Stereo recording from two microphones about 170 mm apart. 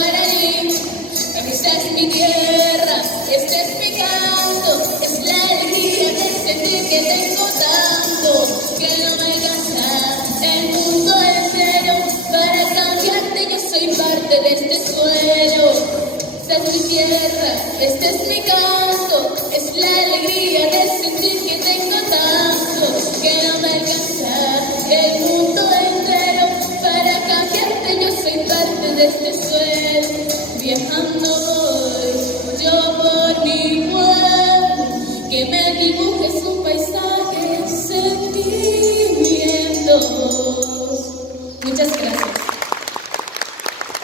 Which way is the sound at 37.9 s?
65° right (ahead or behind).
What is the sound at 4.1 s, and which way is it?
Music, 65° right (ahead or behind).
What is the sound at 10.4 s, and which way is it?
Music, 65° right (ahead or behind).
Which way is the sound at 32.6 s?
70° right (ahead or behind).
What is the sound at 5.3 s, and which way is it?
Child singing, 70° right (ahead or behind).